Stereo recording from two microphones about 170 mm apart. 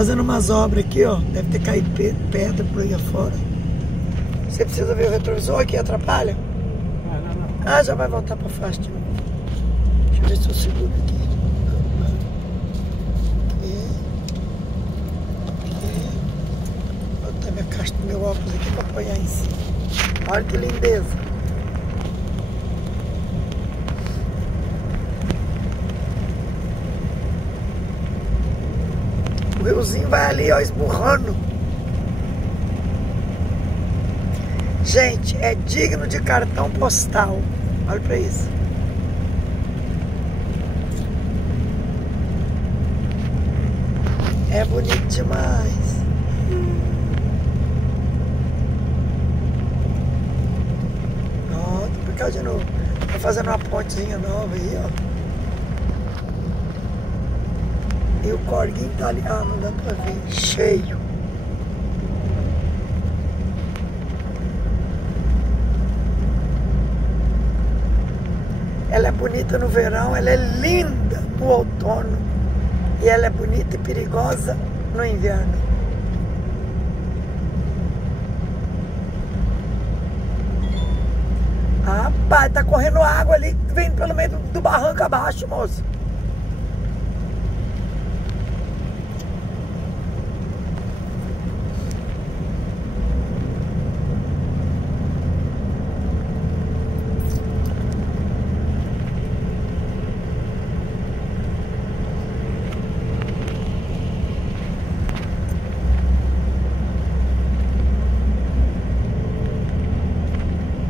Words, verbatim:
Fazendo umas obras aqui, ó. Deve ter caído pedra por aí afora. Você precisa ver o retrovisor aqui, atrapalha? Não, não, não. Ah, já vai voltar pra faixa de novo. Deixa eu ver se eu seguro aqui. Vou botar minha caixa do meu óculos aqui pra apoiar em cima. Olha que lindeza. O riozinho vai ali, ó, esburrando. Gente, é digno de cartão postal. Olha pra isso. É bonito demais. Ó, tô por cá de novo. Tá fazendo uma pontezinha nova aí, ó. E o corguinho tá ali, ah, não dá pra ver, cheio. Ela é bonita no verão, ela é linda no outono. E ela é bonita e perigosa no inverno. Rapaz, tá correndo água ali, vem pelo meio do, do barranco abaixo, moço.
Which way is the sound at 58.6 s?
10° left (ahead or behind).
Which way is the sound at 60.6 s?
15° left (ahead or behind).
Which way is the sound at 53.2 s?
Centre (ahead or behind).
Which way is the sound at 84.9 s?
20° left (ahead or behind).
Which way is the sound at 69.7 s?
25° left (ahead or behind).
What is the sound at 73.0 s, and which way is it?
Speech, 25° left (ahead or behind).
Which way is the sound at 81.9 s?
15° left (ahead or behind).